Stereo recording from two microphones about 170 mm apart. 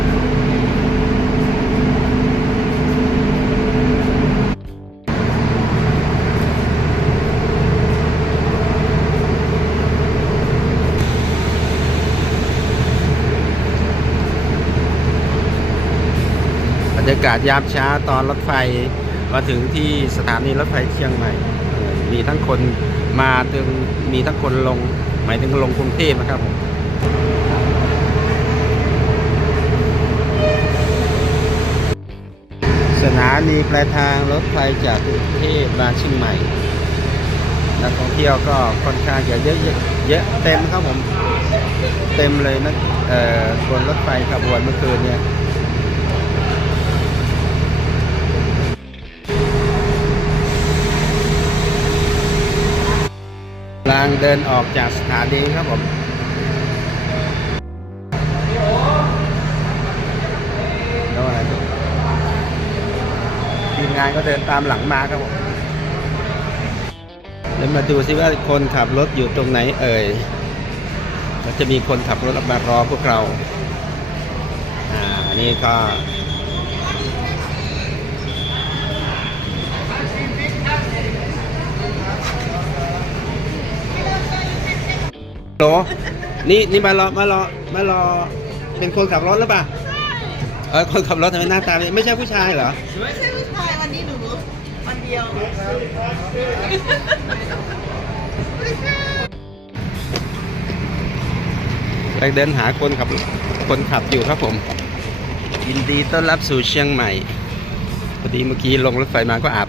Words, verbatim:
บรรยากาศยามเช้าตอนรถไฟมาถึงที่สถานีรถไฟเชียงใหม่มีทั้งคนมาถึงมีทั้งคนลงหมายถึงลงกรุงเทพนะครับผมสถานีปลายทางรถไฟจากกรุงเทพมาเชียงใหม่นักท่องเที่ยวก็ค่อนข้างจะเยอะเยอะเต็มครับผมเต็มเลยนะเอ่อบนรถไฟขบวนเมื่อคืนเนี่ยกำลังเดินออกจากสถานีครับผมแล้วอะไรทีมงานก็เดินตามหลังมาครับผมเดี๋ยวมาดูซิว่าคนขับรถอยู่ตรงไหนเอ่ยแล้วจะมีคนขับรถมารอพวกเราอ่านี่ก็โหนี่นี่มารอมารอมารอเป็นคนขับรถหรือเปล่าเออคนขับรถทำไมหน้าตาไม่ใช่ผู้ชายเหรอไม่ใช่ผู้ชายวันนี้หนูวันเดียวไปเดินหาคนขับคนขับอยู่ครับผมยินดีต้อนรับสู่เชียงใหม่พอดีเมื่อกี้ลงรถไฟมาก็อาบ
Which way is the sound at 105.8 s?
15° left (ahead or behind).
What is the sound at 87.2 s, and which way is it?
Speech, 40° left (ahead or behind).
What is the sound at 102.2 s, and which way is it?
Speech, 30° left (ahead or behind).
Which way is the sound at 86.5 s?
30° left (ahead or behind).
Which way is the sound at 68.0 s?
35° left (ahead or behind).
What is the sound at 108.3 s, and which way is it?
Speech, 40° left (ahead or behind).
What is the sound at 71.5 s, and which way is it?
Speech, 35° left (ahead or behind).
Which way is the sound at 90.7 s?
35° left (ahead or behind).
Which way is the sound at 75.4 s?
45° left (ahead or behind).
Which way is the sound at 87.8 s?
55° left (ahead or behind).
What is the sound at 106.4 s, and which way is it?
Speech, 35° left (ahead or behind).